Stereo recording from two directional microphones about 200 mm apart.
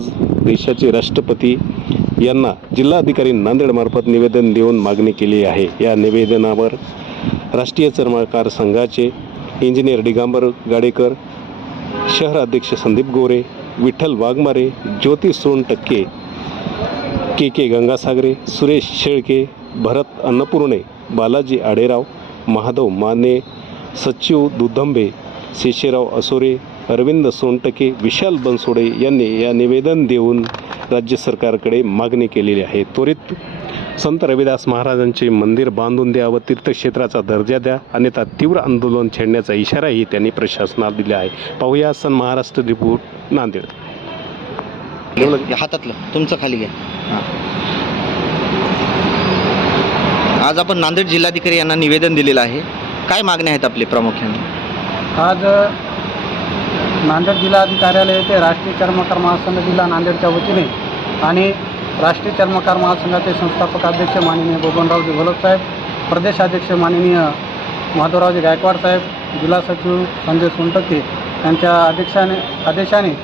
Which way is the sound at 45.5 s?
40° left (ahead or behind).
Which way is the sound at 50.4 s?
35° left (ahead or behind).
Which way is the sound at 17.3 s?
35° right (ahead or behind).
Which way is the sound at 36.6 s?
40° right (ahead or behind).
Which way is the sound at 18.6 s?
35° right (ahead or behind).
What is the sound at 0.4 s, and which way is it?
Speech, 25° right (ahead or behind).